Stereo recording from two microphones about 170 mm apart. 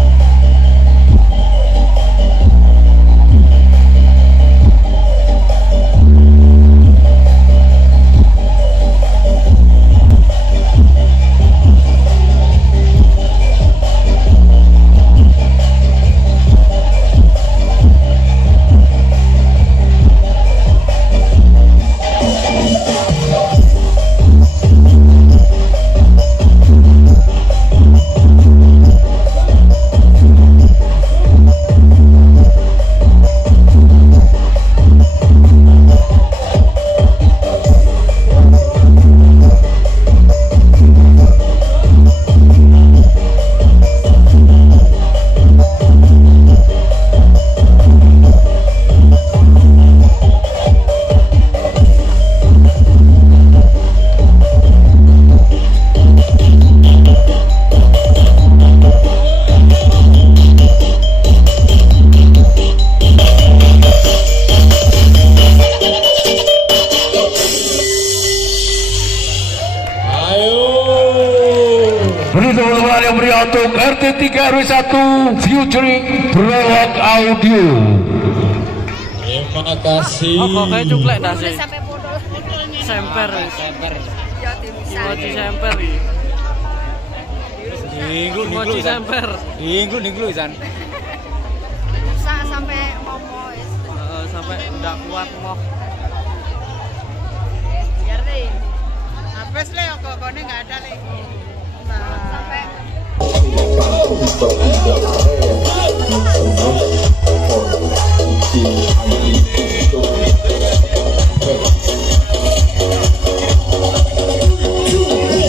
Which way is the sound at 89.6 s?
20° right (ahead or behind).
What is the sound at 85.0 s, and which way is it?
A man's voice, centre (ahead or behind).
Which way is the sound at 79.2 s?
35° right (ahead or behind).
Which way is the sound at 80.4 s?
Centre (ahead or behind).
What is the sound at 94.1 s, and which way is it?
Music, 10° left (ahead or behind).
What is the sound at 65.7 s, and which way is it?
Music, 40° right (ahead or behind).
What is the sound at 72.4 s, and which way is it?
A man's voice, 10° left (ahead or behind).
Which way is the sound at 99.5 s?
30° right (ahead or behind).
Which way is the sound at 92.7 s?
25° right (ahead or behind).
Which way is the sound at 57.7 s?
30° right (ahead or behind).